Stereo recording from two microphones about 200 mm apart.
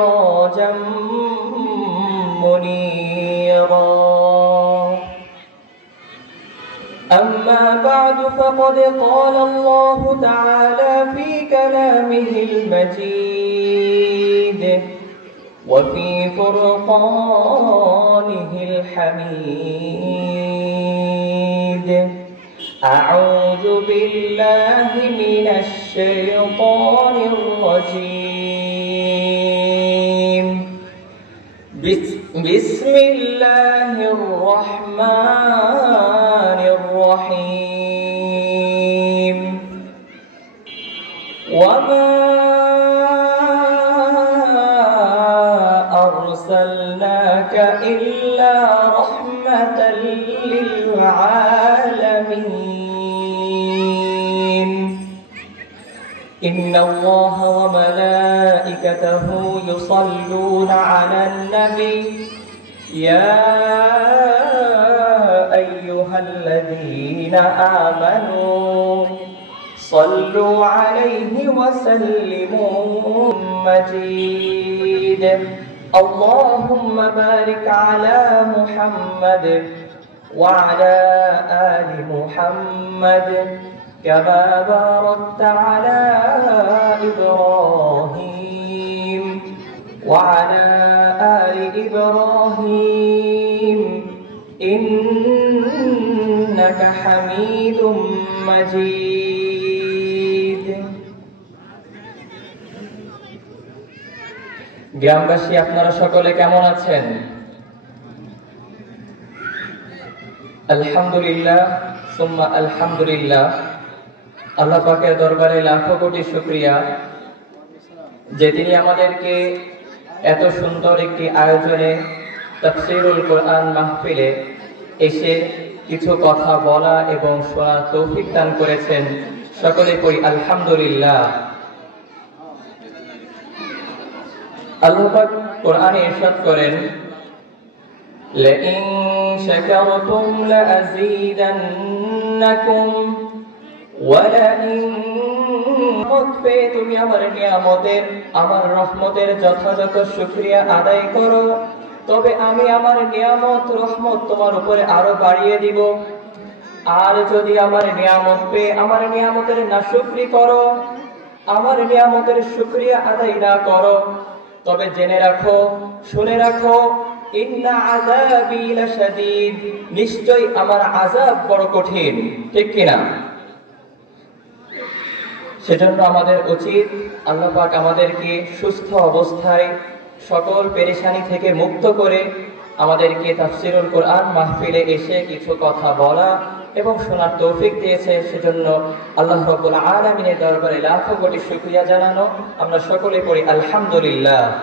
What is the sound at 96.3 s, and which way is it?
Mantra, 45° right (ahead or behind).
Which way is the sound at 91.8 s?
50° right (ahead or behind).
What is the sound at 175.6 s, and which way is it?
A man's voice, 55° right (ahead or behind).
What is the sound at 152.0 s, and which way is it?
A man's voice, 55° right (ahead or behind).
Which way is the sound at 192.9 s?
55° right (ahead or behind).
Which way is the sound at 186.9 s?
50° right (ahead or behind).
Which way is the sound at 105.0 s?
50° right (ahead or behind).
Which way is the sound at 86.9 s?
45° left (ahead or behind).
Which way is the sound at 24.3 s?
55° right (ahead or behind).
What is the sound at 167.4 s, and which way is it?
A man's voice, 50° right (ahead or behind).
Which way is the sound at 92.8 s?
50° right (ahead or behind).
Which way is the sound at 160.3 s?
55° right (ahead or behind).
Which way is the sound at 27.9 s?
50° right (ahead or behind).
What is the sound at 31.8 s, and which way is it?
Speech, 55° right (ahead or behind).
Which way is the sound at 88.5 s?
50° right (ahead or behind).